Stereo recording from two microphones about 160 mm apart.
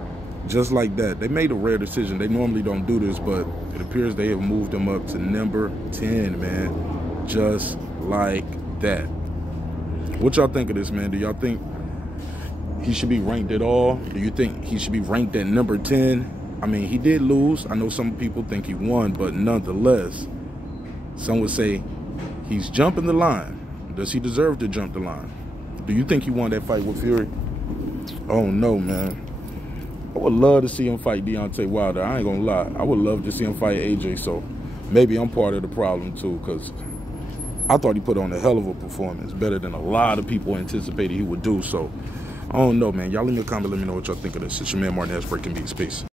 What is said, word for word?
Just like that. They made a rare decision. They normally don't do this, but it appears they have moved him up to number ten, man. Just like that. What y'all think of this, man? Do y'all think he should be ranked at all? Do you think he should be ranked at number ten? I mean, he did lose. I know some people think he won, but nonetheless, some would say he's jumping the line. Does he deserve to jump the line? Do you think he won that fight with Fury? Oh, no, man. I would love to see him fight Deontay Wilder. I ain't gonna lie. I would love to see him fight A J, so maybe I'm part of the problem, too, because I thought he put on a hell of a performance, better than a lot of people anticipated he would do, so I don't know, man. Y'all leave me a comment. Let me know what y'all think of this. It's your man, Martin Hess, Breaking Beats. Peace.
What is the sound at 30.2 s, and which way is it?
Speech, 5° left (ahead or behind).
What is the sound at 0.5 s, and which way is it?
Speech, 15° right (ahead or behind).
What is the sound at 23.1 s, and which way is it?
Speech, 10° right (ahead or behind).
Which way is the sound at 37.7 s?
Centre (ahead or behind).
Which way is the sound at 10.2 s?
10° right (ahead or behind).